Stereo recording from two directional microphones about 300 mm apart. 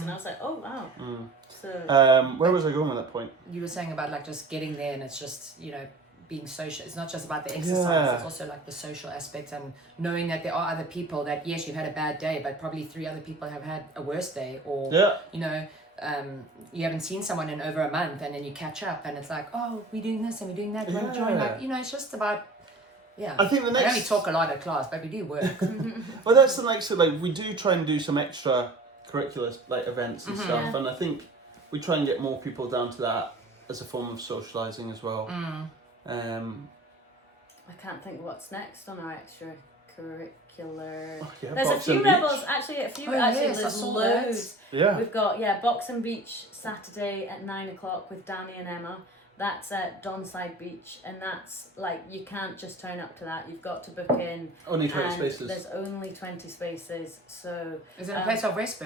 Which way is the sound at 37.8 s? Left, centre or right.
Centre.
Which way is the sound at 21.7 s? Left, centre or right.
Centre.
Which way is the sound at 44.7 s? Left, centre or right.
Centre.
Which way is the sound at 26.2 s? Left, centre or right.
Centre.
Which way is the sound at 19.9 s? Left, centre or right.
Centre.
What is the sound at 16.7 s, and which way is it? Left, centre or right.
Speech, centre.